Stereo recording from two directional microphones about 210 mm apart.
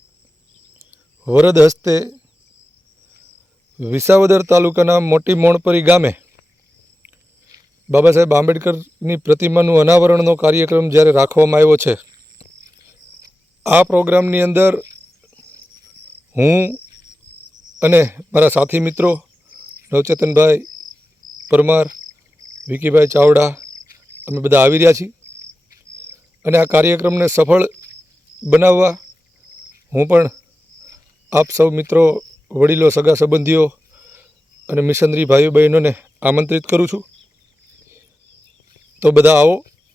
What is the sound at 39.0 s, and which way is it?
A man's voice, 10° right (ahead or behind).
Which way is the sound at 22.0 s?
65° right (ahead or behind).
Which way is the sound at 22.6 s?
10° right (ahead or behind).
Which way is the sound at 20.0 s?
15° right (ahead or behind).